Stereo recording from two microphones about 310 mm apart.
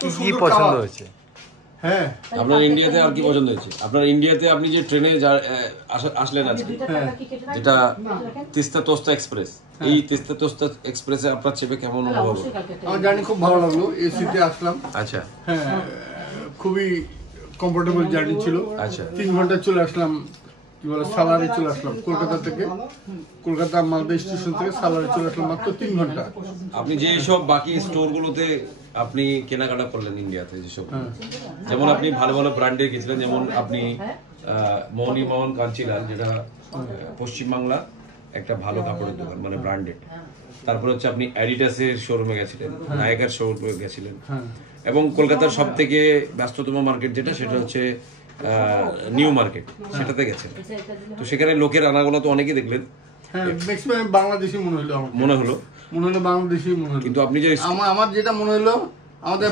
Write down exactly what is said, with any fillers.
কি পছন্দ হয়েছে? হ্যাঁ, আপনার ইন্ডিয়াতে আর কি পছন্দ হয়েছে? আপনার ইন্ডিয়াতে আপনি যে ট্রেনে আসলেন আজকে, যেটা তিস্তা তোস্তা এক্সপ্রেস, এই তিস্তা তোস্তা এক্সপ্রেসে আপনার চেপে কেমন অনুভব? আমার জার্নি খুব ভালো লাগলো, এসিতে আসলাম। আচ্ছা, হ্যাঁ, খুবই কমফোর্টেবল জার্নি ছিল। আচ্ছা, তিন ঘন্টা চলে আসলাম কি বলে সালারে চলে আসলাম কলকাতা থেকে, কলকাতা মালদা স্টেশন থেকে সালারে চলে আসলাম মাত্র তিন ঘন্টা। আপনি যে সব বাকি স্টোরগুলোতে আপনি কেনাকাটা করলেন ইন্ডিয়াতে, যেসব যেমন আপনি ভালো ভালো ব্র্যান্ডের গেছিলেন, যেমন আপনি মোহনী মোহন কাঞ্চিলাল, যেটা পশ্চিমবাংলা একটা ভালো কাপড়ের দোকান, মানে ব্র্যান্ডেড। তারপরে হচ্ছে আপনি অ্যাডিডাসের শোরুমে গেছিলেন, নায়িকার শোরুমে গেছিলেন, এবং কলকাতার সব থেকে ব্যস্ততম মার্কেট যেটা, সেটা হচ্ছে নিউ মার্কেট, সেটাতে গেছেন। তো সেখানে লোকের আনাগোনা তো অনেকেই দেখলেন, বাংলাদেশি মনে হলো মনে হলো মনে হলো বাংলাদেশি মনে হলো। কিন্তু আপনি যে আমার যেটা মনে হলো, আমাদের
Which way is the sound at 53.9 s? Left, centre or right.
Centre.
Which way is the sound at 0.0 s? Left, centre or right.
Centre.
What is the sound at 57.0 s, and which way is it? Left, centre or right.
Speech, right.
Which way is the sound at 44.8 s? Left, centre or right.
Right.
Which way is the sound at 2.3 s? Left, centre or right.
Centre.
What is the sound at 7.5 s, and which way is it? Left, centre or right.
Speech, centre.